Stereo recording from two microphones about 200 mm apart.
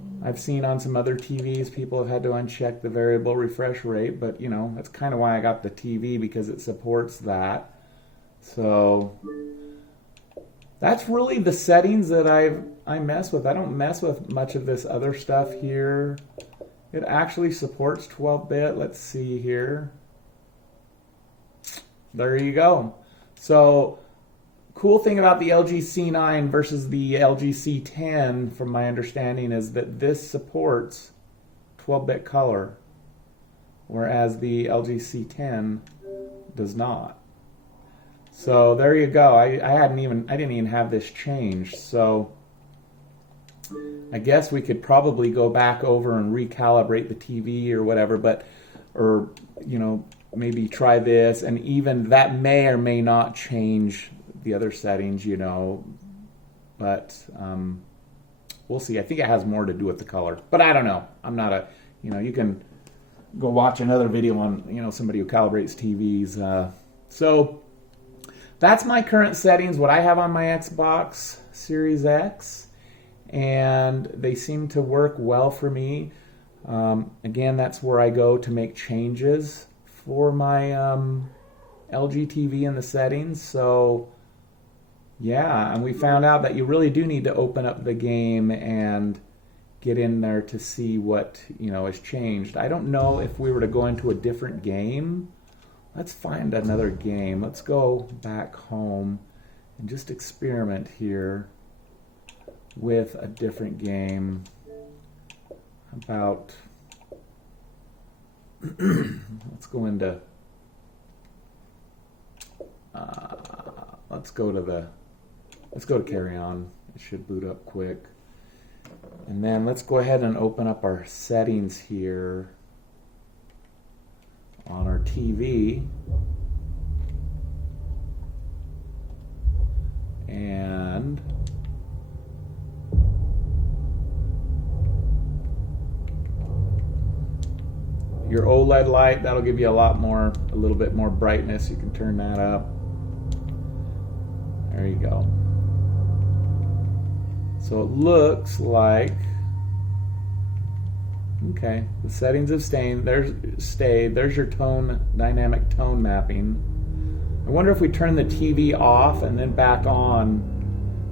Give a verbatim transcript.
I've seen on some other T Vs people have had to uncheck the variable refresh rate, but you know, that's kind of why I got the T V, because it supports that. So that's really the settings that I've I mess with. I don't mess with much of this other stuff here. It actually supports twelve bit. Let's see here. There you go. So cool thing about the L G C nine versus the L G C ten, from my understanding, is that this supports twelve bit color, whereas the L G C ten does not. So there you go. I, I hadn't even I didn't even have this changed. So I guess we could probably go back over and recalibrate the T V or whatever, but or you know, maybe try this, and even that may or may not change the other settings, you know, but um, we'll see. I think it has more to do with the color, but I don't know. I'm not a, you know, you can go watch another video on, you know, somebody who calibrates T Vs. Uh, so that's my current settings, what I have on my Xbox Series X, and they seem to work well for me. Um, again, that's where I go to make changes for my um, L G T V in the settings. So yeah, and we found out that you really do need to open up the game and get in there to see what, you know, has changed. I don't know if we were to go into a different game. Let's find another game. Let's go back home and just experiment here with a different game. About let's go into uh, let's go to the let's go to Carry On. It should boot up quick, and then let's go ahead and open up our settings here on our T V, and your OLED light, that'll give you a lot more, a little bit more brightness. You can turn that up. There you go. So it looks like, okay, the settings have stayed. There's stayed. There's your tone, dynamic tone mapping. I wonder if we turn the T V off and then back on,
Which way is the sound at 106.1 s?
55° left (ahead or behind).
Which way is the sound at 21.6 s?
55° left (ahead or behind).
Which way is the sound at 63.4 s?
30° left (ahead or behind).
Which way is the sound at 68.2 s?
55° left (ahead or behind).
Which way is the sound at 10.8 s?
55° left (ahead or behind).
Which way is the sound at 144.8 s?
55° left (ahead or behind).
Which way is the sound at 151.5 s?
55° left (ahead or behind).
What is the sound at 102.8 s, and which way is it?
Speech, 55° left (ahead or behind).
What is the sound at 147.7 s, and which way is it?
Speech, 55° left (ahead or behind).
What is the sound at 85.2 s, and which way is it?
Speech, 55° left (ahead or behind).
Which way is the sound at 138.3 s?
55° left (ahead or behind).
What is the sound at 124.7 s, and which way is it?
Speech, 55° left (ahead or behind).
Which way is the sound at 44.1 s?
55° left (ahead or behind).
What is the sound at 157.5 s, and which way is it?
Speech, 55° left (ahead or behind).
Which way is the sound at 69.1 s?
55° left (ahead or behind).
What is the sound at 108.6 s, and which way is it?
Speech, 55° left (ahead or behind).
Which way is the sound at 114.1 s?
55° left (ahead or behind).